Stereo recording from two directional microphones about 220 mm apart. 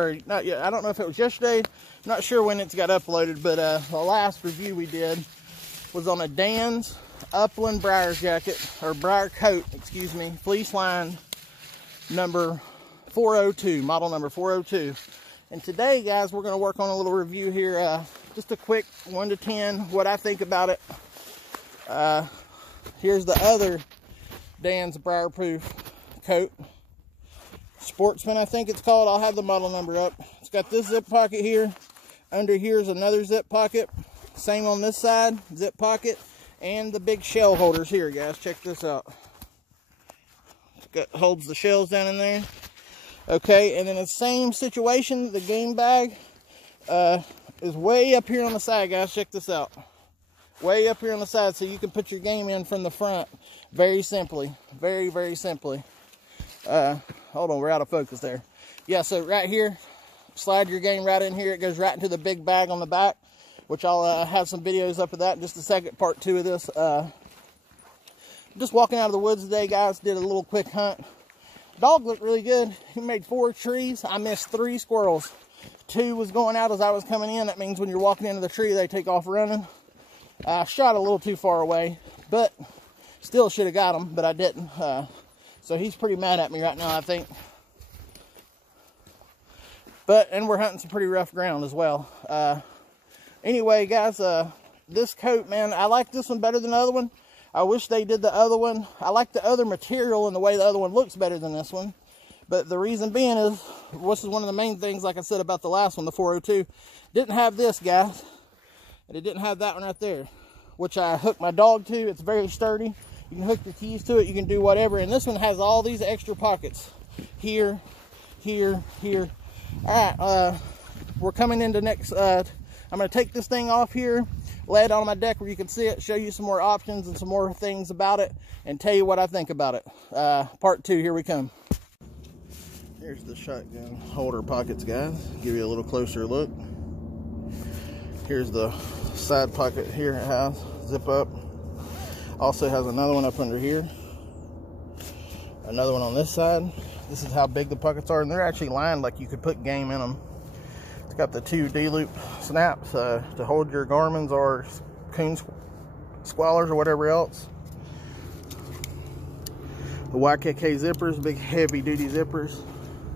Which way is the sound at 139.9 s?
20° left (ahead or behind).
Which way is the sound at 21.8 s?
15° left (ahead or behind).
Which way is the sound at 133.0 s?
15° left (ahead or behind).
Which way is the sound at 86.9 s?
Centre (ahead or behind).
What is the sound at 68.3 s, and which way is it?
Speech, 15° left (ahead or behind).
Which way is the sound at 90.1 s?
10° left (ahead or behind).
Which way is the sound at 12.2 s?
15° left (ahead or behind).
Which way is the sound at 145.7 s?
30° left (ahead or behind).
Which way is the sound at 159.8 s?
10° left (ahead or behind).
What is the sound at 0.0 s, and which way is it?
Speech, 15° left (ahead or behind).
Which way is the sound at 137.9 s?
15° left (ahead or behind).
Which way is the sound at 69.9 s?
15° left (ahead or behind).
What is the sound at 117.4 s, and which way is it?
A man's voice, 25° left (ahead or behind).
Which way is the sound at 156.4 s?
15° left (ahead or behind).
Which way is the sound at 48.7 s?
25° left (ahead or behind).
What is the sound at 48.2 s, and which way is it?
Speech, 35° left (ahead or behind).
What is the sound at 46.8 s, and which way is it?
Speech, 20° left (ahead or behind).